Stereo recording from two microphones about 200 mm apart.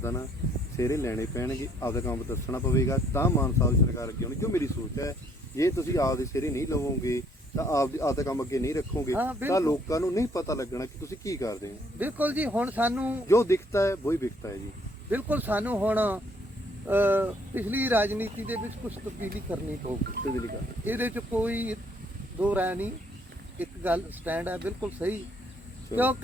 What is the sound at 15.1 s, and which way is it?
Speech, 10° right (ahead or behind).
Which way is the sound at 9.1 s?
10° right (ahead or behind).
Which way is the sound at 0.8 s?
15° left (ahead or behind).